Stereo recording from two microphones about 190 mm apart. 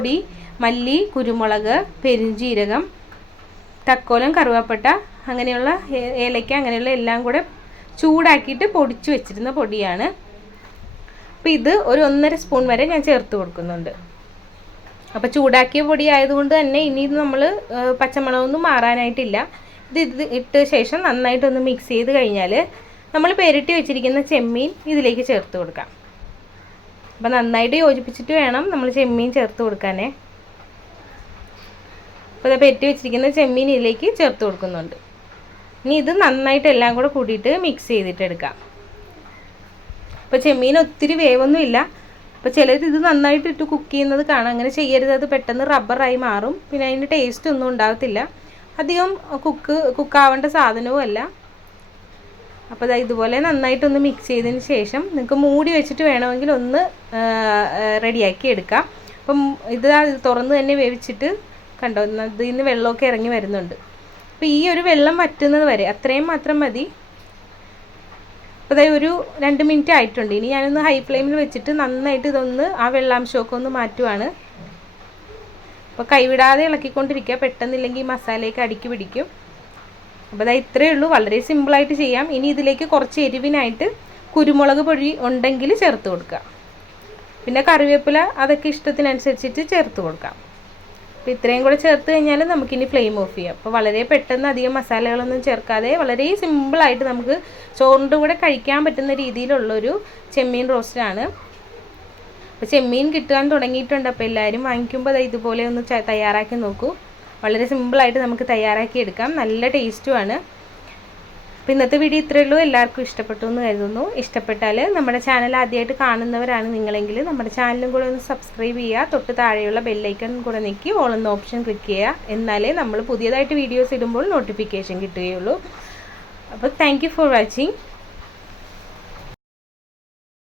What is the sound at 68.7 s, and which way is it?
A woman's voice, 10° right (ahead or behind).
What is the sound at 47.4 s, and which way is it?
A woman's voice, centre (ahead or behind).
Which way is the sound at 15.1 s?
5° left (ahead or behind).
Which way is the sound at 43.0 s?
5° right (ahead or behind).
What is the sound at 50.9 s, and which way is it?
A woman's voice, 10° right (ahead or behind).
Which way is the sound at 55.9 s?
Centre (ahead or behind).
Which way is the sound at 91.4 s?
5° left (ahead or behind).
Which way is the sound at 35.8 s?
5° left (ahead or behind).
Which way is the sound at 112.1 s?
10° right (ahead or behind).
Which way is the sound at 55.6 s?
10° right (ahead or behind).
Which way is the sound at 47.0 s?
10° right (ahead or behind).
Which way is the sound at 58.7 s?
Centre (ahead or behind).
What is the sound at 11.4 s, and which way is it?
A woman's voice, 5° left (ahead or behind).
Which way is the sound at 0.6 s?
5° left (ahead or behind).